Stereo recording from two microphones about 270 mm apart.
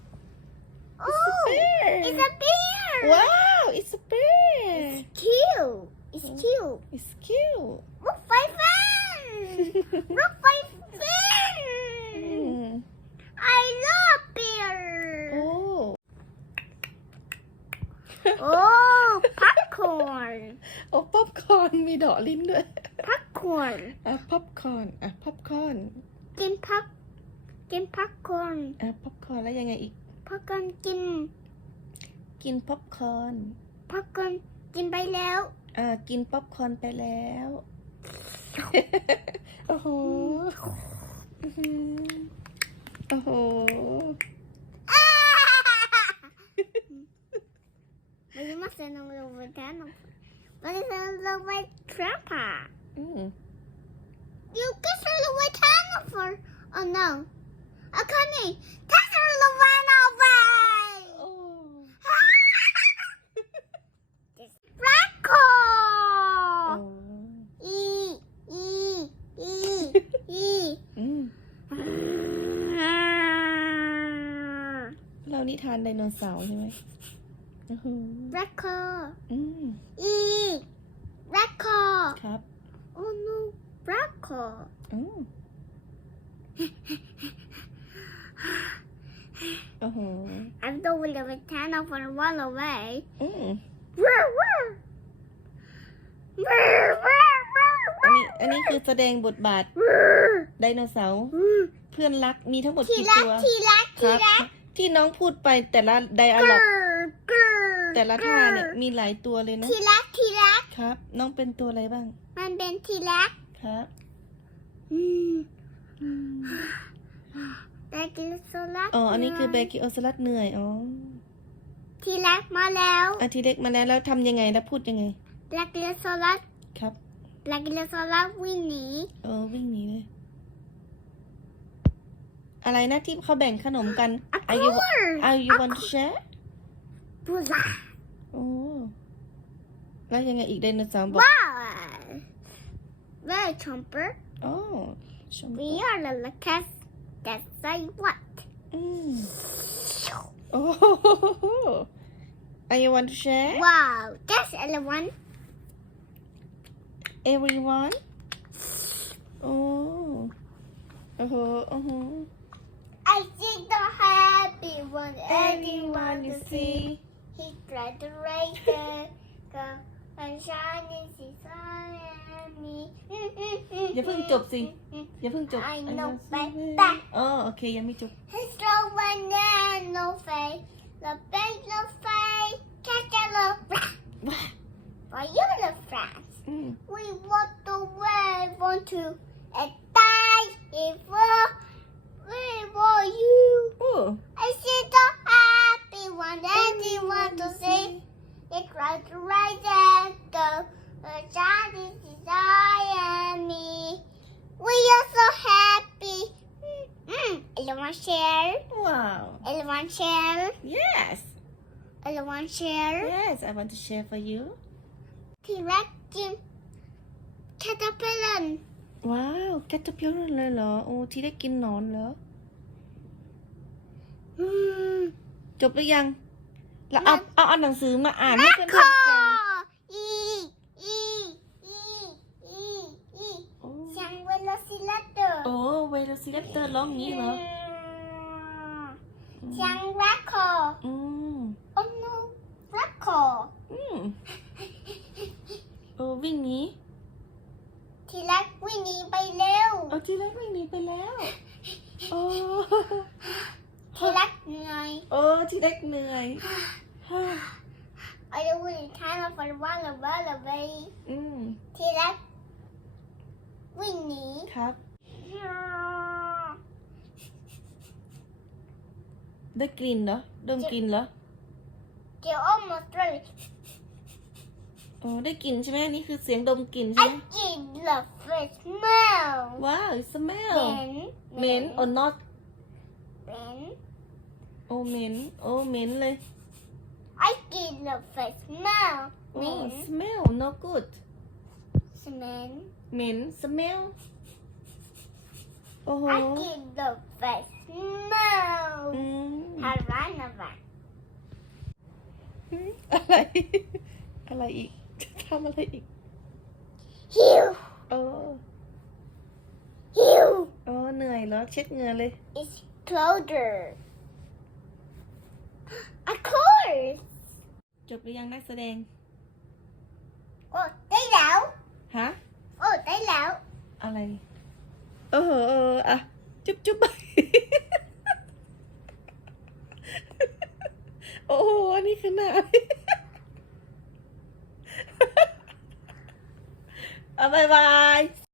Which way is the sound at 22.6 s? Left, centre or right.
Left.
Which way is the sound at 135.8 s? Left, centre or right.
Left.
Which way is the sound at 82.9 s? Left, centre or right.
Centre.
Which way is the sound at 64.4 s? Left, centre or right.
Centre.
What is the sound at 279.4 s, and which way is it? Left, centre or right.
A woman's voice, left.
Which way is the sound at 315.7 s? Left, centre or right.
Centre.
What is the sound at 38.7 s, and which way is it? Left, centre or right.
A woman's voice, left.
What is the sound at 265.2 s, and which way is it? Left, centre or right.
Cat, centre.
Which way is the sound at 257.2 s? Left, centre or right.
Centre.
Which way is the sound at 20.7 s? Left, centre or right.
Left.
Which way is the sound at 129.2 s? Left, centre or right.
Left.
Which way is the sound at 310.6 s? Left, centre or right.
Left.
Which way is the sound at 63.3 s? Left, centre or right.
Left.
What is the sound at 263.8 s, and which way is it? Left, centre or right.
A child's voice, centre.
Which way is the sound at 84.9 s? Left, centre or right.
Left.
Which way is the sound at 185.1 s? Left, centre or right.
Centre.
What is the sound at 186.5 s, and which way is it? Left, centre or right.
Child singing, left.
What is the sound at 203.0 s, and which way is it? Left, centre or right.
Child singing, centre.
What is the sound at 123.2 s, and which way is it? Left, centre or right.
A woman's voice, left.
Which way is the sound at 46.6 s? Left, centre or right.
Left.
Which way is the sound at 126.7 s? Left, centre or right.
Left.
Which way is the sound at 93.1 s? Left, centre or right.
Left.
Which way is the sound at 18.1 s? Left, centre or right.
Left.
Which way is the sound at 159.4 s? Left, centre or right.
Left.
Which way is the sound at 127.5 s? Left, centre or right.
Centre.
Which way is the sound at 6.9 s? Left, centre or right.
Left.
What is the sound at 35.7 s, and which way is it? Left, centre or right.
A woman's voice, left.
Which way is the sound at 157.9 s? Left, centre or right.
Centre.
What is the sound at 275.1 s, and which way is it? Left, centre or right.
A woman's voice, left.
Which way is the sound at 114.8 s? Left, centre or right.
Centre.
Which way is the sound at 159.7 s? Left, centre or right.
Left.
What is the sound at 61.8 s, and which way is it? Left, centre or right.
Laughter, centre.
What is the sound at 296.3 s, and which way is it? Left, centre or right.
A child's voice, centre.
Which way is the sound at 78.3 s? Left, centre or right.
Centre.